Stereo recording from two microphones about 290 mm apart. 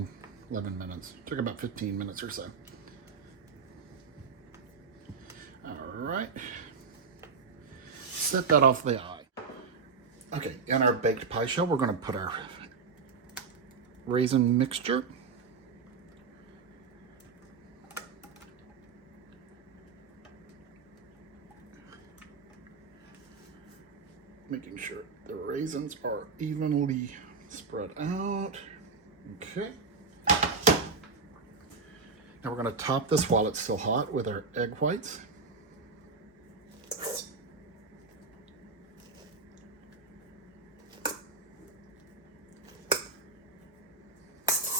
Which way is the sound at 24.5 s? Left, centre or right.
Right.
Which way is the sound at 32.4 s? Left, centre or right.
Centre.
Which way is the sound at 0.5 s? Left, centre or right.
Right.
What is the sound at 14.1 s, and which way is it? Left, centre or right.
Speech, centre.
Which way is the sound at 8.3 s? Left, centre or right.
Right.